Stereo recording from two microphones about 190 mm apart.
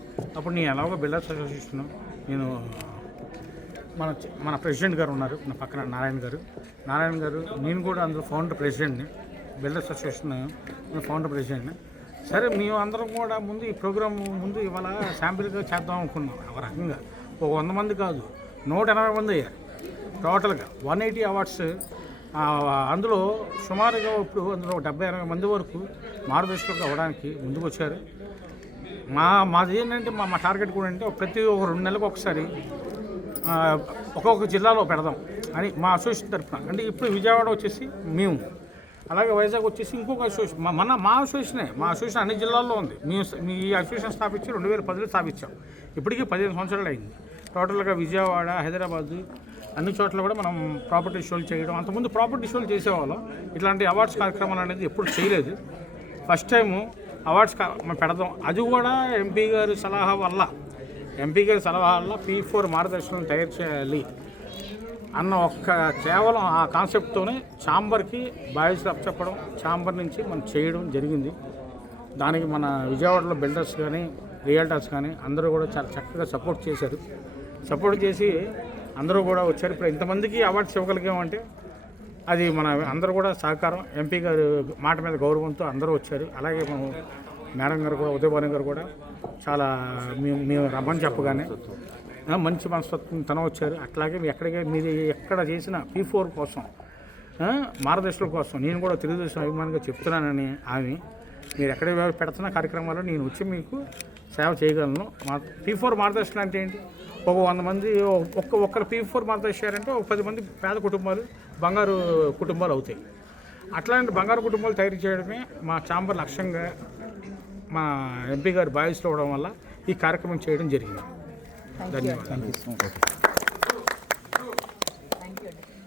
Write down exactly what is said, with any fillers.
అప్పుడు నేను ఎలాగో బిల్డర్స్ అసోసియేషన్ నేను మన మన ప్రెసిడెంట్ గారు ఉన్నారు నా పక్కన నారాయణ గారు నారాయణ గారు నేను కూడా అందులో ఫౌండర్ ప్రెసిడెంట్ని బిల్డర్స్ అసోసియేషన్ ఫౌండర్ ప్రెసిడెంట్ని. సరే మేము అందరం కూడా ముందు ఈ ప్రోగ్రాం ముందు ఇవాళ శాంపిల్గా చేద్దాం అనుకున్నాం. ఒక రకంగా ఒక వంద మంది కాదు నూట ఎనభై మంది అయ్యారు టోటల్గా వన్ ఎయిటీ అవార్డ్స్. అందులో సుమారుగా ఇప్పుడు అందులో డెబ్బై ఎనభై మంది వరకు మార్గదర్శకులు అవ్వడానికి ముందుకు వచ్చారు. మా మాది ఏంటంటే మా మా టార్గెట్ కూడా అంటే ప్రతి ఒక రెండు నెలలకు ఒకసారి ఒక్కొక్క జిల్లాలో పెడదాం అని మా అసోసియేషన్ తరఫున. అంటే ఇప్పుడు విజయవాడ వచ్చేసి మేము, అలాగే వైజాగ్ వచ్చేసి ఇంకొక అసోసియేషన్ మన మా అసోసియేషనే మా అసోసియేషన్ అన్ని జిల్లాల్లో ఉంది. మేము మీ అసోసియేషన్ స్థాపించి రెండు వేల పదిలో స్థాపించాం. ఇప్పటికీ పదిహేను సంవత్సరాలు అయింది. టోటల్గా విజయవాడ, హైదరాబాదు అన్ని చోట్ల కూడా మనం ప్రాపర్టీ షోలు చేయడం. అంతకుముందు ప్రాపర్టీ షోలు చేసేవాళ్ళం, ఇట్లాంటి అవార్డ్స్ కార్యక్రమాలు అనేది ఎప్పుడు చేయలేదు. ఫస్ట్ టైము అవార్డ్స్ మనం పెడదాం. అది కూడా ఎంపీ గారి సలహా వల్ల ఎంపీ గారి సలహా వల్ల పీ ఫోర్ మార్గదర్శనం తయారు చేయాలి అన్న ఒక్క కేవలం ఆ కాన్సెప్ట్తోనే ఛాంబర్కి బాయ్స్ అప్ చెప్పడం, ఛాంబర్ నుంచి మనం చేయడం జరిగింది. దానికి మన విజయవాడలో బిల్డర్స్ కానీ రియల్టర్స్ కానీ అందరూ కూడా చాలా చక్కగా సపోర్ట్ చేశారు. సపోర్ట్ చేసి అందరూ కూడా వచ్చారు. ఇప్పుడు ఇంతమందికి అవార్డ్స్ ఇవ్వగలిగామంటే అది మన అందరూ కూడా సహకారం, ఎంపీ గారు మాట మీద గౌరవంతో అందరూ వచ్చారు. అలాగే మనం మేడం గారు కూడా, ఉదయభాను గారు కూడా చాలా మేము మేము రమ్మని చెప్పగానే మంచి మనస్తత్వం తన వచ్చారు. అట్లాగే ఎక్కడికి మీరు ఎక్కడ చేసిన పీ ఫోర్ కోసం మార్గదర్శకుల కోసం నేను కూడా తెలుగుదేశం అభిమానిగా చెప్తున్నానని ఆమె, మీరు ఎక్కడ పెడుతున్న కార్యక్రమాల్లో నేను వచ్చి మీకు సేవ చేయగలను. మా పీ ఫోర్ మార్గదర్శనం అంటే ఏంటి? ఒక వంద మంది ఒక్క ఒక్కరు పీ ఫోర్ మార్గదర్శించారంటే ఒక పది మంది పేద కుటుంబాలు, బంగారు కుటుంబాలు అవుతాయి. అట్లాంటి బంగారు కుటుంబాలు తయారు చేయడమే మా ఛాంబర్ లక్ష్యంగా మా ఎంపీ గారి బాయ్స్లో అవడం వల్ల ఈ కార్యక్రమం చేయడం జరిగింది. ధన్యవాదాలు.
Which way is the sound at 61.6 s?
40° left (ahead or behind).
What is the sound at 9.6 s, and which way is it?
A man's voice, centre (ahead or behind).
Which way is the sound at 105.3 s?
15° left (ahead or behind).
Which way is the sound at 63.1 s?
20° left (ahead or behind).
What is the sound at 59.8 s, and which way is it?
Speech, 15° left (ahead or behind).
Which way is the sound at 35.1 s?
5° left (ahead or behind).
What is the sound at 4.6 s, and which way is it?
A man's voice, 5° left (ahead or behind).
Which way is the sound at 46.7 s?
5° left (ahead or behind).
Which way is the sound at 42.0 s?
Centre (ahead or behind).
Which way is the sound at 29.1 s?
5° left (ahead or behind).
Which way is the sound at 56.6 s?
5° left (ahead or behind).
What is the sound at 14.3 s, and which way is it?
A man's voice, 15° left (ahead or behind).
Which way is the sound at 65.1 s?
25° left (ahead or behind).